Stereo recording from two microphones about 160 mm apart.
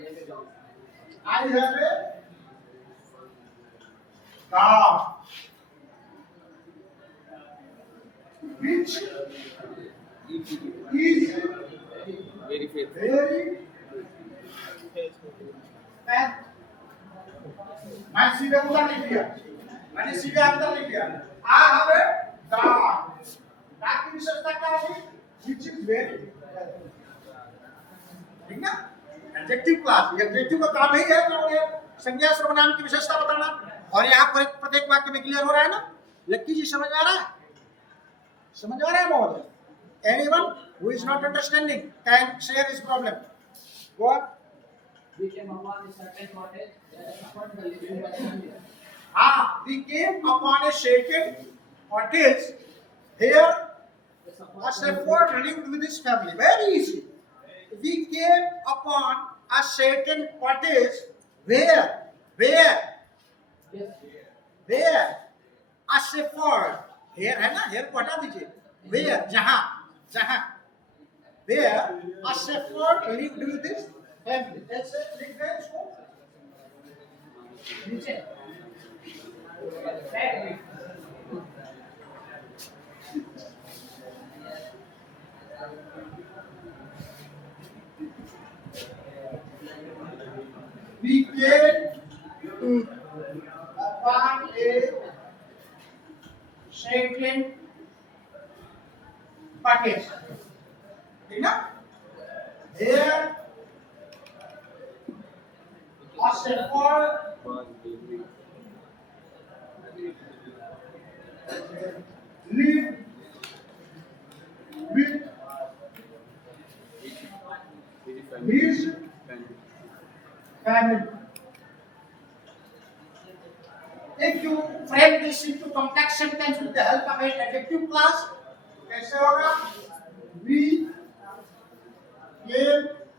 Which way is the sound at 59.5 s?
25° right (ahead or behind).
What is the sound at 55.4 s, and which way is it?
Speech, 25° right (ahead or behind).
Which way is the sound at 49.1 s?
15° right (ahead or behind).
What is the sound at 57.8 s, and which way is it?
Speech, 25° right (ahead or behind).